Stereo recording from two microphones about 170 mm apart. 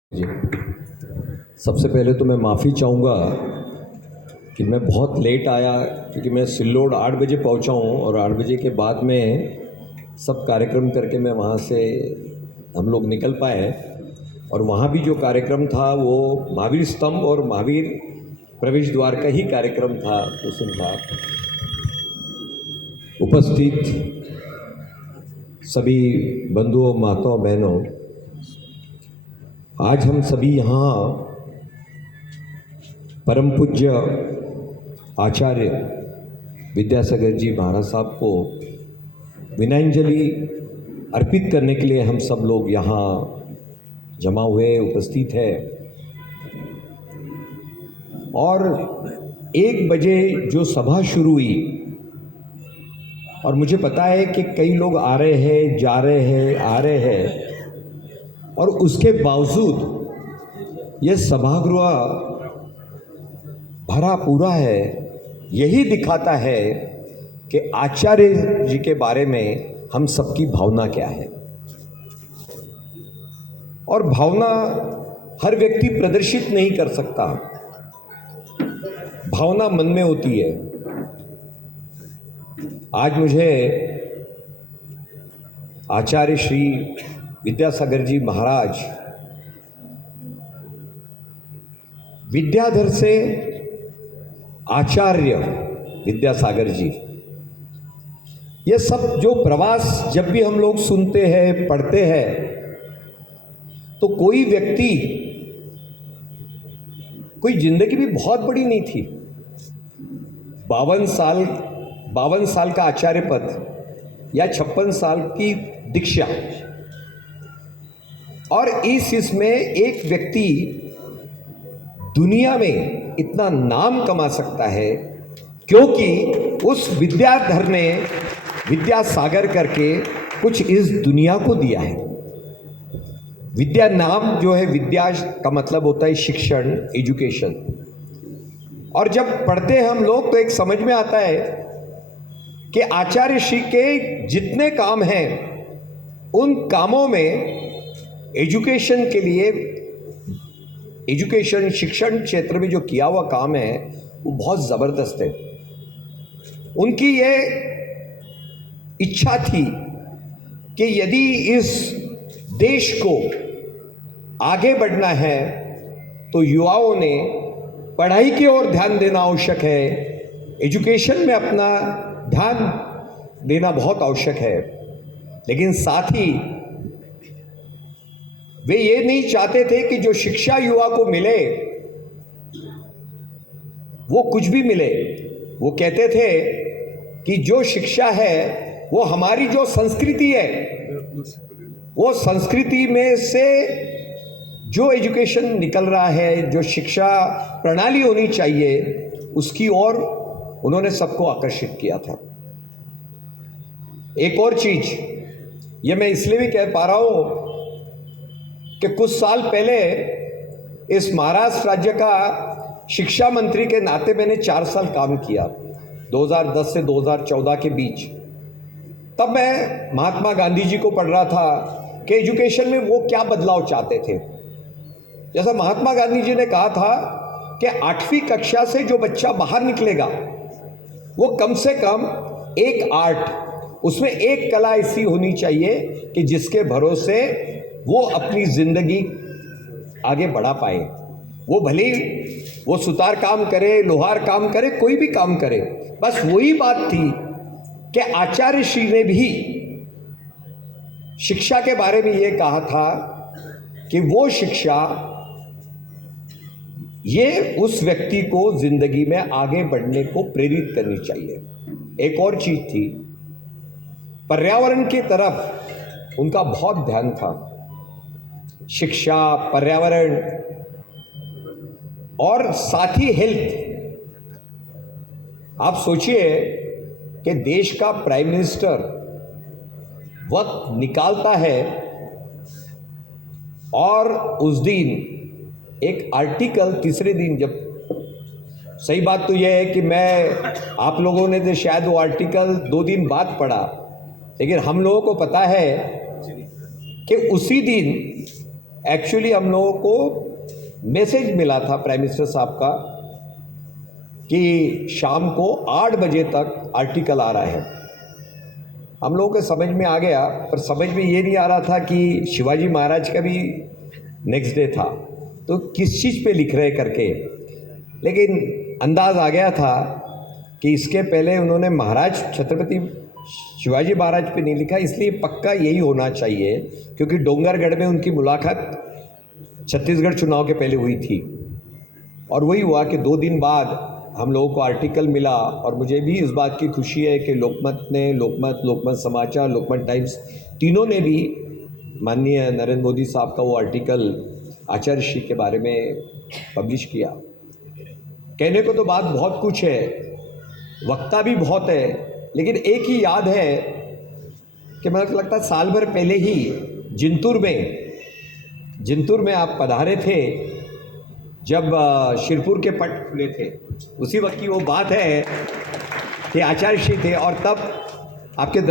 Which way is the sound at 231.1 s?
60° left (ahead or behind).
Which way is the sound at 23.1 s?
60° left (ahead or behind).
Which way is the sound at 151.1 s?
55° left (ahead or behind).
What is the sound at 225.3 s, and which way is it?
A man's voice, 60° left (ahead or behind).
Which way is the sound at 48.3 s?
55° left (ahead or behind).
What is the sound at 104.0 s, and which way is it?
A man's voice, 55° left (ahead or behind).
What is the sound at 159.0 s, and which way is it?
A man's voice, 55° left (ahead or behind).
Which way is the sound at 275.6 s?
65° left (ahead or behind).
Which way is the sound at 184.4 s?
65° left (ahead or behind).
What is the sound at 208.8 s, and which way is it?
A man's voice, 60° left (ahead or behind).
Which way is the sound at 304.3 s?
60° left (ahead or behind).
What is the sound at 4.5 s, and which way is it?
A man's voice, 60° left (ahead or behind).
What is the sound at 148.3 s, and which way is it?
A man's voice, 55° left (ahead or behind).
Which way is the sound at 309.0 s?
60° left (ahead or behind).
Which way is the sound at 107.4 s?
55° left (ahead or behind).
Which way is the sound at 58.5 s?
65° left (ahead or behind).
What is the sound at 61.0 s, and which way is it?
A man's voice, 70° left (ahead or behind).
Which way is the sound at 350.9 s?
65° left (ahead or behind).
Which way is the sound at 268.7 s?
65° left (ahead or behind).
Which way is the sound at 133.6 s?
55° left (ahead or behind).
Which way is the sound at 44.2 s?
55° left (ahead or behind).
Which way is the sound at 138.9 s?
55° left (ahead or behind).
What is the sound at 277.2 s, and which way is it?
A man's voice, 65° left (ahead or behind).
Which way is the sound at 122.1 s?
60° left (ahead or behind).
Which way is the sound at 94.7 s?
55° left (ahead or behind).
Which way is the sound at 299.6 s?
60° left (ahead or behind).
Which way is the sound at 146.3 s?
55° left (ahead or behind).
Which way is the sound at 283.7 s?
60° left (ahead or behind).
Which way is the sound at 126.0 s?
55° left (ahead or behind).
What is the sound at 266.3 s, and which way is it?
A man's voice, 65° left (ahead or behind).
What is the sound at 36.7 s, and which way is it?
A man's voice, 60° left (ahead or behind).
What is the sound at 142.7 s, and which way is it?
A man's voice, 55° left (ahead or behind).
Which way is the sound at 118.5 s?
60° left (ahead or behind).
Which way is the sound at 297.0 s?
60° left (ahead or behind).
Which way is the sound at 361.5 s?
65° left (ahead or behind).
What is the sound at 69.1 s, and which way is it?
A man's voice, 50° left (ahead or behind).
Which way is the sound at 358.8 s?
65° left (ahead or behind).